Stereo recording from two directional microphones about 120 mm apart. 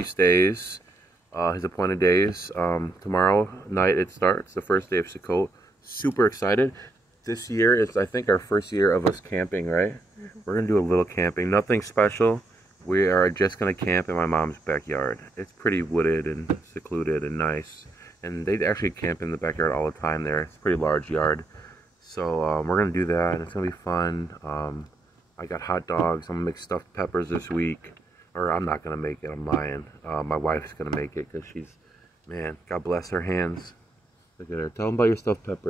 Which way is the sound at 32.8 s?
25° left (ahead or behind).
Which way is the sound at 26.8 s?
15° left (ahead or behind).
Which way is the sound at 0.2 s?
20° left (ahead or behind).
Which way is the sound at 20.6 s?
15° left (ahead or behind).